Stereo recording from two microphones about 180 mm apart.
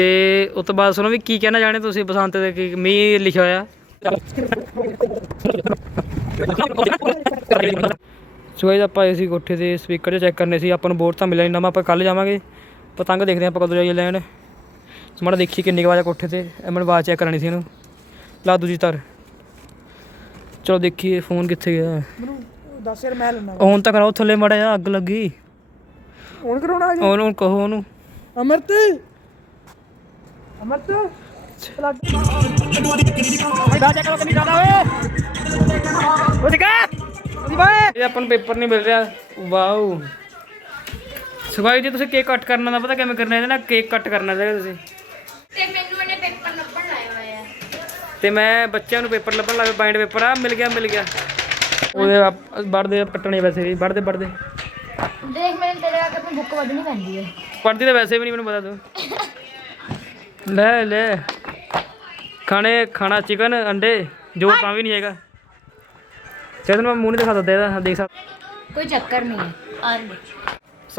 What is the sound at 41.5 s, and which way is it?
Speech, 5° right (ahead or behind).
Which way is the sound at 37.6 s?
5° right (ahead or behind).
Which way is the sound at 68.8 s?
50° right (ahead or behind).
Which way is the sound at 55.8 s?
15° right (ahead or behind).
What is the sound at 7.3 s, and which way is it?
Speech, 15° right (ahead or behind).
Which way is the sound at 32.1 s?
40° right (ahead or behind).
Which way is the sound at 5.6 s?
15° right (ahead or behind).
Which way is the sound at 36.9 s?
35° left (ahead or behind).